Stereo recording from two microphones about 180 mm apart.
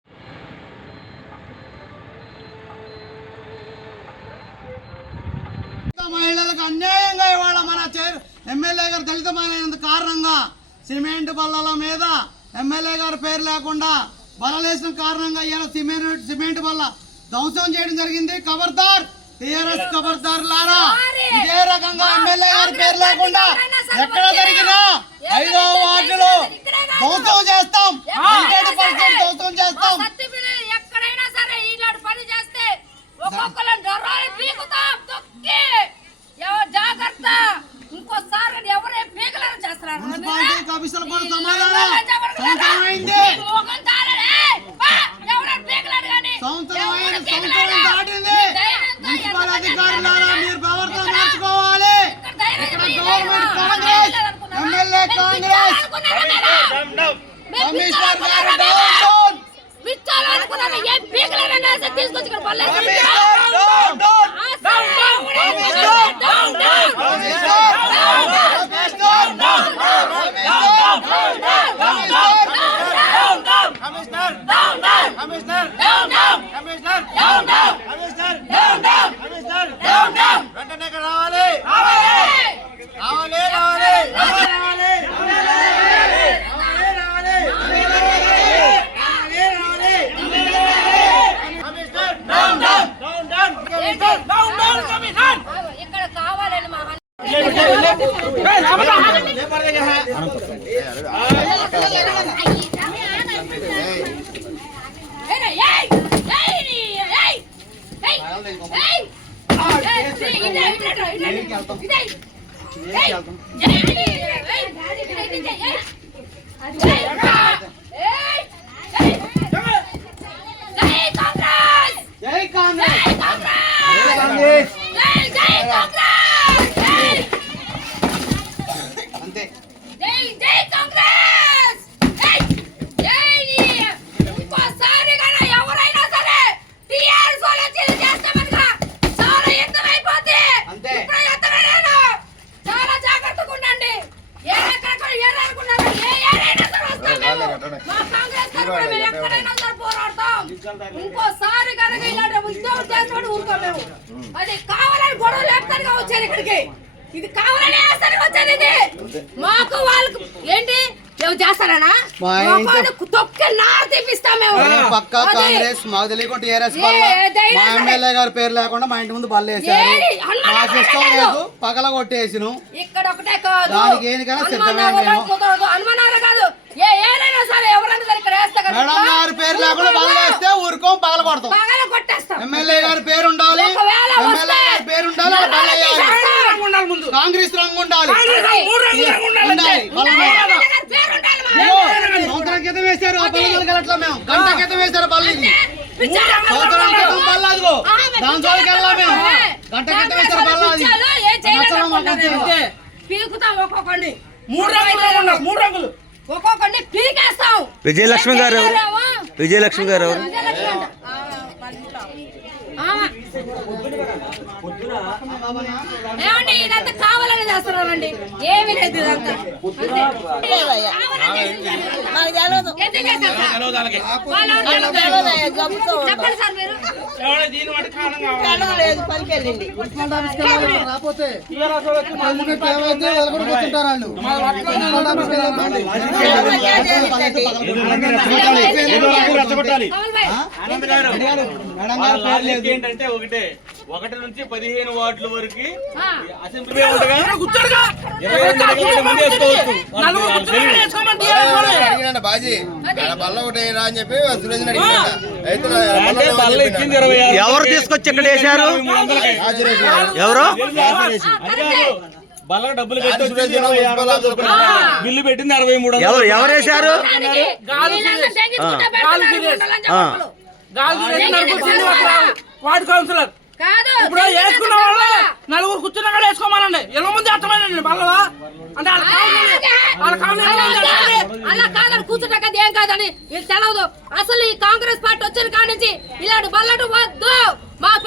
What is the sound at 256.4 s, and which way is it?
A man's voice, 60° left (ahead or behind).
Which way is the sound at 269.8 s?
10° right (ahead or behind).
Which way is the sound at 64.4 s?
Centre (ahead or behind).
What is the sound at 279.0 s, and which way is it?
Speech, 15° right (ahead or behind).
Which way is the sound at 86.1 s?
55° left (ahead or behind).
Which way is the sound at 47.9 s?
15° right (ahead or behind).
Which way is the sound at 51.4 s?
15° right (ahead or behind).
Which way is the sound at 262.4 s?
45° left (ahead or behind).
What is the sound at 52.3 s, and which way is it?
Chatter, centre (ahead or behind).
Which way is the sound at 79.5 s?
15° right (ahead or behind).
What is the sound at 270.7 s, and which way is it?
A woman's voice, 10° left (ahead or behind).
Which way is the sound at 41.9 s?
Centre (ahead or behind).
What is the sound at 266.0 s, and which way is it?
Speech, 10° right (ahead or behind).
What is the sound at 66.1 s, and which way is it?
Chatter, 30° left (ahead or behind).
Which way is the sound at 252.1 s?
5° right (ahead or behind).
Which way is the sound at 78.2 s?
20° right (ahead or behind).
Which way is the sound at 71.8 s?
30° right (ahead or behind).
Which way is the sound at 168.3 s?
5° left (ahead or behind).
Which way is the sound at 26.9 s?
15° right (ahead or behind).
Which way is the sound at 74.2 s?
5° left (ahead or behind).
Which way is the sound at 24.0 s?
10° right (ahead or behind).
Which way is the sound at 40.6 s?
15° right (ahead or behind).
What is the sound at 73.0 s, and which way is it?
Crowd, 10° left (ahead or behind).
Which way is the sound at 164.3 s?
40° right (ahead or behind).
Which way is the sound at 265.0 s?
55° left (ahead or behind).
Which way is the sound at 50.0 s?
15° right (ahead or behind).